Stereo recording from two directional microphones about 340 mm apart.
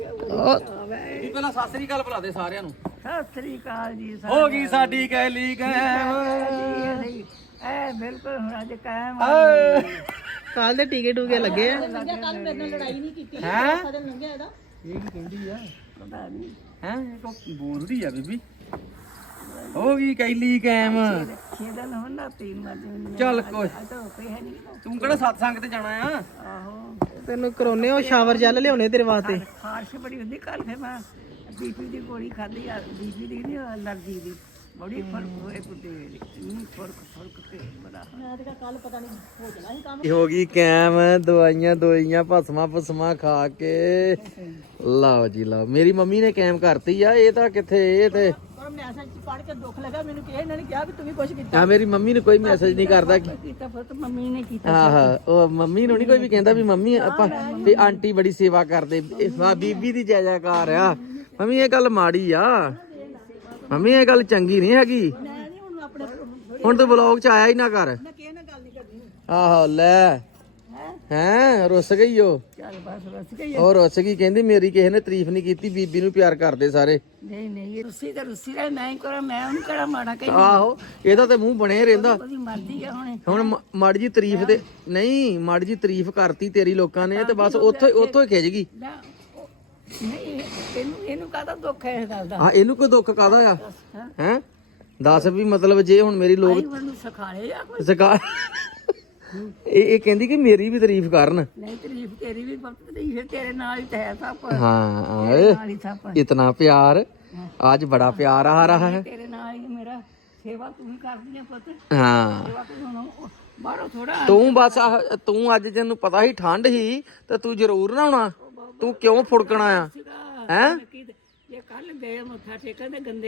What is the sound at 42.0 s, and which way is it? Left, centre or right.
Speech, left.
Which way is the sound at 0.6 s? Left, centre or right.
Left.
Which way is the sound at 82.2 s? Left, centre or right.
Centre.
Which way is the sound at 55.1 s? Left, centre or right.
Left.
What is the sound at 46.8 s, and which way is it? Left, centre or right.
Speech, centre.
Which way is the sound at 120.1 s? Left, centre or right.
Centre.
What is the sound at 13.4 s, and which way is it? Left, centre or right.
Speech, centre.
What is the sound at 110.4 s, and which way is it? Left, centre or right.
Speech, centre.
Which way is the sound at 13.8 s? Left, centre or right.
Centre.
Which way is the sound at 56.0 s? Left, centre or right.
Centre.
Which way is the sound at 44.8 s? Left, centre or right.
Left.